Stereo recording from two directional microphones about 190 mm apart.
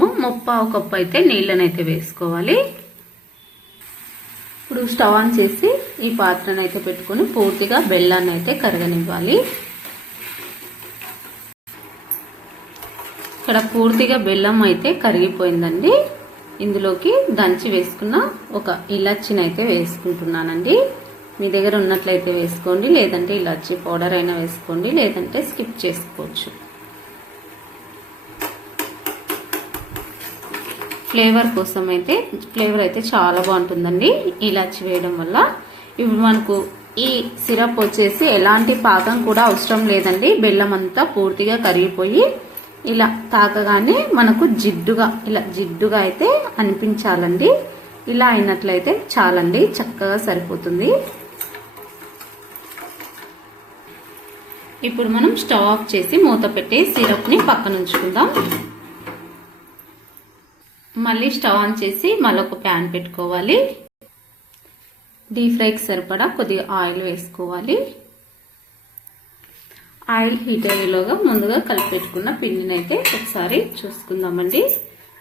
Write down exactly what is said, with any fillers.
ముప్పావు కప్పు అయితే నీళ్ళని అయితే వేసుకోవాలి. ఇప్పుడు స్టవ్ ఆన్ చేసి ఈ పాత్రను అయితే పెట్టుకొని పూర్తిగా బెల్లాన్ని అయితే కరగనివ్వాలి. ఇక్కడ పూర్తిగా బెల్లం అయితే కరిగిపోయిందండి. ఇందులోకి దంచి వేసుకున్న ఒక ఇలాచిని అయితే వేసుకుంటున్నానండి. మీ దగ్గర ఉన్నట్లయితే వేసుకోండి, లేదంటే ఇలాచి పౌడర్ అయినా వేసుకోండి, లేదంటే స్కిప్ చేసుకోవచ్చు. ఫ్లేవర్ కోసం అయితే ఫ్లేవర్ అయితే చాలా బాగుంటుందండి ఇలాచి వేయడం వల్ల. ఇప్పుడు మనకు ఈ సిరప్ వచ్చేసి ఎలాంటి పాకం కూడా అవసరం లేదండి. బెల్లం అంతా పూర్తిగా కరిగిపోయి ఇలా తాకగానే మనకు జిడ్డుగా ఇలా జిడ్డుగా అయితే అనిపించాలండి. ఇలా అయినట్లయితే చాలండి, చక్కగా సరిపోతుంది. ఇప్పుడు మనం స్టవ్ ఆఫ్ చేసి మూత పెట్టి సిరప్ ని పక్కన ఉంచుకుందాం. మళ్ళీ స్టవ్ ఆన్ చేసి మరొక ప్యాన్ పెట్టుకోవాలి. డీప్ ఫ్రైకి సరిపడా కొద్దిగా ఆయిల్ వేసుకోవాలి. ఆయిల్ హీట్ అయ్యేలోగా ముందుగా కలిపి పెట్టుకున్న పిండిని అయితే ఒకసారి చూసుకుందామండి.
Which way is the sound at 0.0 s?
5° left (ahead or behind).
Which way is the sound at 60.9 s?
30° right (ahead or behind).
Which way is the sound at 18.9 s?
20° right (ahead or behind).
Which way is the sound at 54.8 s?
35° right (ahead or behind).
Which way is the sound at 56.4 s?
25° right (ahead or behind).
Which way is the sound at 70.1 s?
15° left (ahead or behind).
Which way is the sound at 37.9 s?
15° right (ahead or behind).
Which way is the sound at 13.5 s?
25° right (ahead or behind).